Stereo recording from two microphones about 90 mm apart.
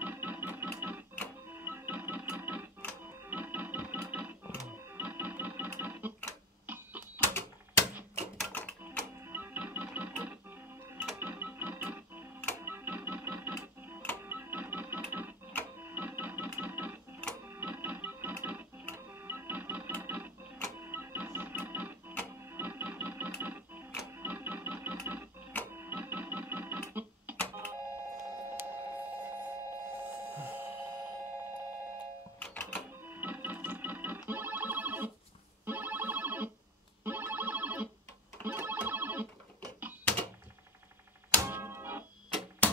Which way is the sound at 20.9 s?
20° right (ahead or behind).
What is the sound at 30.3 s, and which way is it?
Music, 20° right (ahead or behind).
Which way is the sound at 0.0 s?
20° right (ahead or behind).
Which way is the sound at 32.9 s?
25° right (ahead or behind).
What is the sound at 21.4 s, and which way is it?
Music, 20° right (ahead or behind).